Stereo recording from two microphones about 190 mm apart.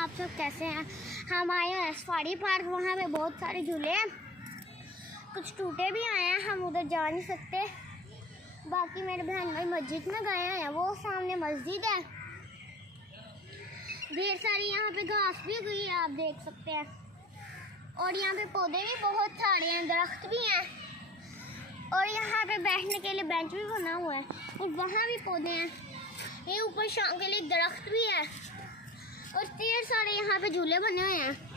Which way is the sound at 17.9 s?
60° right (ahead or behind).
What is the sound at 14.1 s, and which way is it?
A woman's voice, 60° right (ahead or behind).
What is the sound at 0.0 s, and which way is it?
A child's voice, centre (ahead or behind).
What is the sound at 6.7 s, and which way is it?
A child's voice, 10° right (ahead or behind).